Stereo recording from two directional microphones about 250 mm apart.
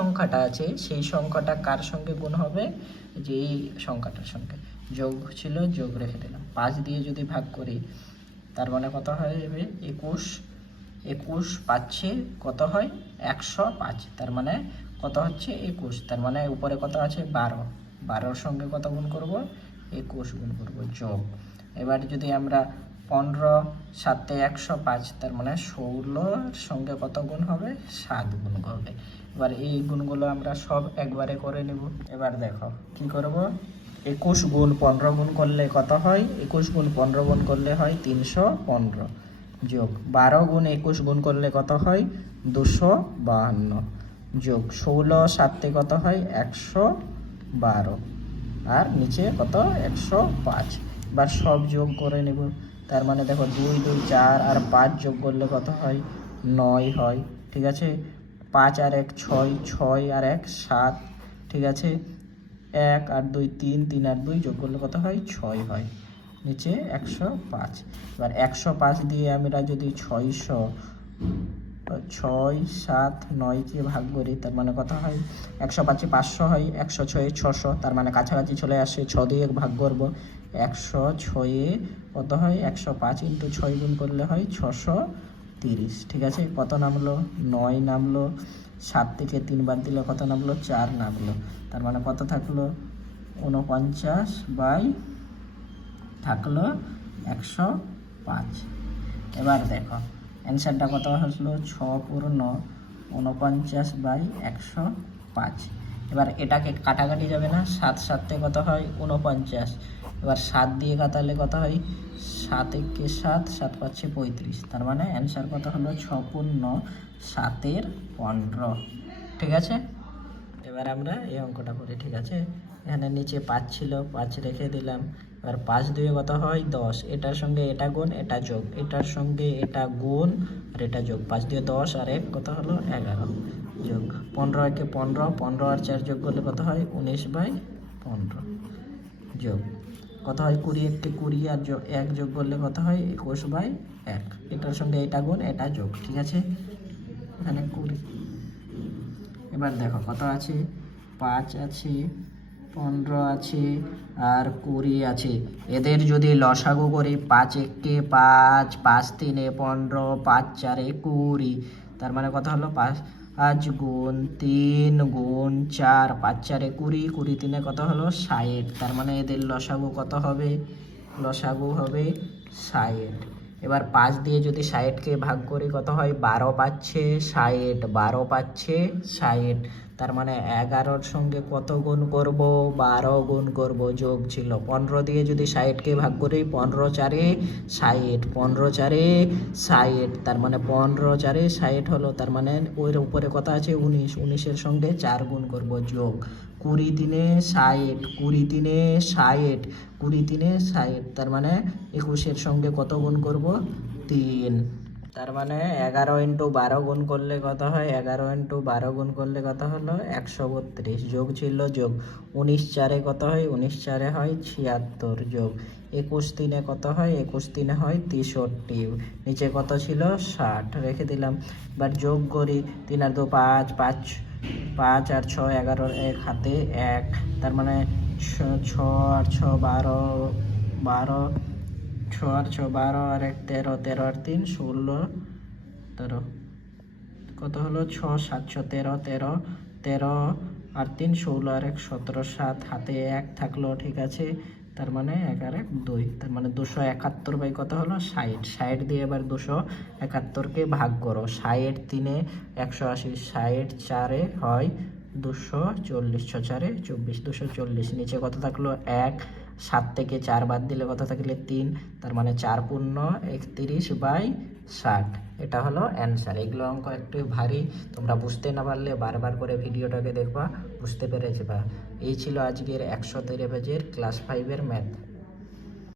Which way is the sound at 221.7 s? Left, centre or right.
Left.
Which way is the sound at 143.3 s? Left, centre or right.
Centre.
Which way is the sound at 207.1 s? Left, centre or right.
Left.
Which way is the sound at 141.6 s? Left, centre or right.
Centre.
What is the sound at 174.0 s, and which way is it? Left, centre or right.
A man's voice, left.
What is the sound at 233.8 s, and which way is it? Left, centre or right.
A man's voice, centre.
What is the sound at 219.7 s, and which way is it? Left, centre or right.
Speech, centre.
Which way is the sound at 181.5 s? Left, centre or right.
Left.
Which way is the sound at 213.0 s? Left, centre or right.
Left.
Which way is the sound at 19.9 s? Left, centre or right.
Centre.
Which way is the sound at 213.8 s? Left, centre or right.
Centre.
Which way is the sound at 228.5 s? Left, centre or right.
Left.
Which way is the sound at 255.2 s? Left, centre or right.
Centre.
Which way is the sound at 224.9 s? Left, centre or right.
Centre.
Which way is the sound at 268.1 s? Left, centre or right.
Centre.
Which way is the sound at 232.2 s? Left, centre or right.
Centre.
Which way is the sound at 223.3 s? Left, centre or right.
Centre.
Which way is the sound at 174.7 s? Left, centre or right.
Centre.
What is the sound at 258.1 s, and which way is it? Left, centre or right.
A man's voice, centre.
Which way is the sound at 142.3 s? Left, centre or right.
Left.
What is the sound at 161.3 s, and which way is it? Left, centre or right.
A man's voice, centre.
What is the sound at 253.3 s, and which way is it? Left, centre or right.
A man's voice, centre.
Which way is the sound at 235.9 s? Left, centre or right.
Centre.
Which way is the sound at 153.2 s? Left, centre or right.
Centre.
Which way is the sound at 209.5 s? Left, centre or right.
Centre.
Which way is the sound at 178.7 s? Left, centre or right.
Centre.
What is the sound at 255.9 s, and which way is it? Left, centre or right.
A man's voice, centre.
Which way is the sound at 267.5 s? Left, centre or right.
Centre.